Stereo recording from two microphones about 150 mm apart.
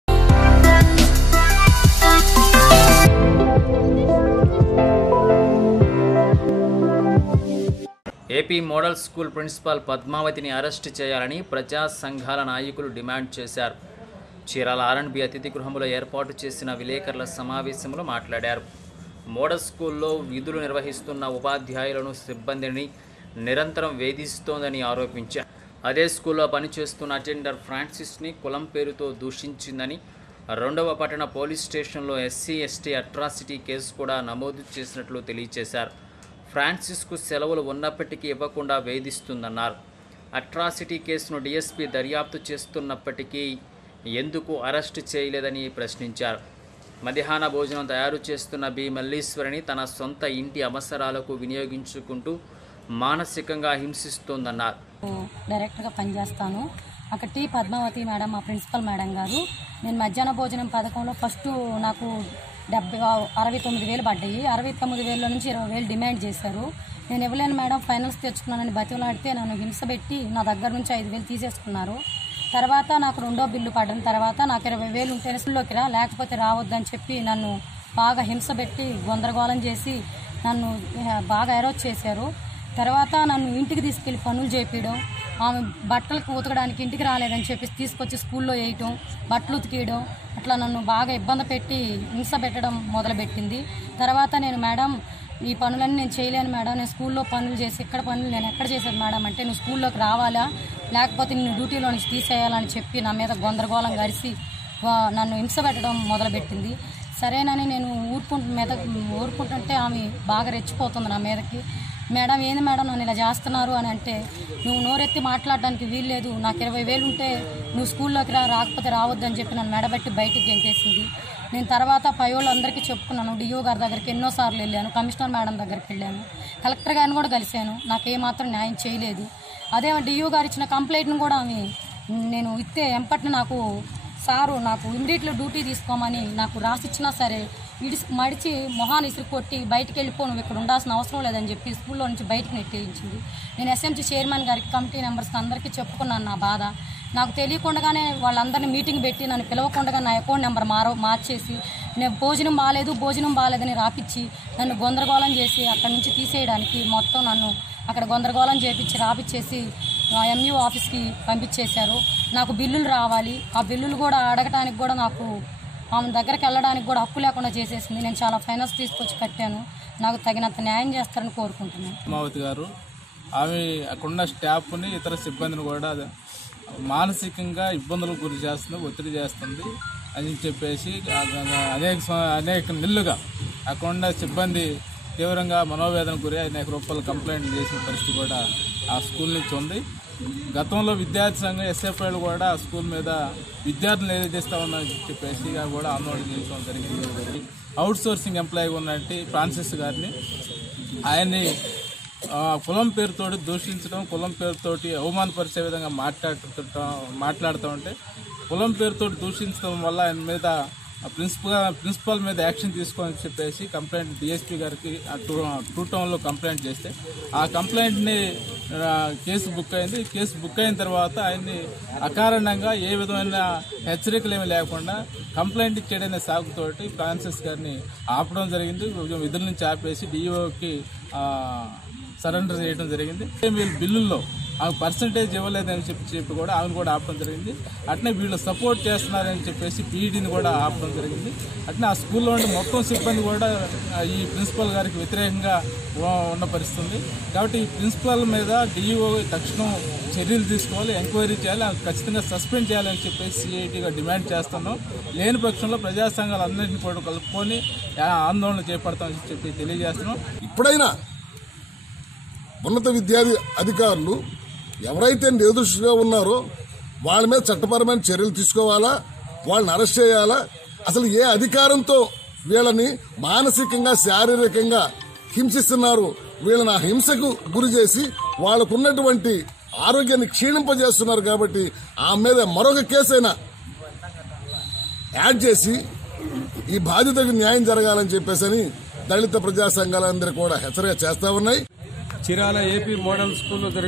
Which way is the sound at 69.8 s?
35° left (ahead or behind).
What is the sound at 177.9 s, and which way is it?
Speech, centre (ahead or behind).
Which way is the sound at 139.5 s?
40° left (ahead or behind).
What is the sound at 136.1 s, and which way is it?
A woman's voice, 35° left (ahead or behind).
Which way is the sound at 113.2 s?
40° left (ahead or behind).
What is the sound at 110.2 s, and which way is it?
A woman's voice, 5° left (ahead or behind).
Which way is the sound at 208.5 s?
5° left (ahead or behind).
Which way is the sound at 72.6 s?
30° left (ahead or behind).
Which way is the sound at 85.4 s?
5° left (ahead or behind).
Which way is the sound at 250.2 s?
40° left (ahead or behind).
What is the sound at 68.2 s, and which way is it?
A woman's voice, 30° left (ahead or behind).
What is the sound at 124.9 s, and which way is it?
A woman's voice, 35° left (ahead or behind).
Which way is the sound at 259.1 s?
Centre (ahead or behind).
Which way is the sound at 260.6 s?
45° left (ahead or behind).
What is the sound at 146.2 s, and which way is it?
Speech, 5° left (ahead or behind).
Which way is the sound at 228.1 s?
30° left (ahead or behind).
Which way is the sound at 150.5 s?
5° left (ahead or behind).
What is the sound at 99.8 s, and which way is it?
A woman's voice, 5° left (ahead or behind).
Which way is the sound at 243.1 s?
20° left (ahead or behind).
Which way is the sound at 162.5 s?
40° left (ahead or behind).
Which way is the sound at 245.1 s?
40° left (ahead or behind).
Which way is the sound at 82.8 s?
30° left (ahead or behind).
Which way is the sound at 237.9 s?
35° left (ahead or behind).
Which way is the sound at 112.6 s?
35° left (ahead or behind).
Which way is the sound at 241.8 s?
Centre (ahead or behind).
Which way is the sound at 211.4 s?
30° left (ahead or behind).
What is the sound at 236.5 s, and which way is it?
A man's voice, 25° left (ahead or behind).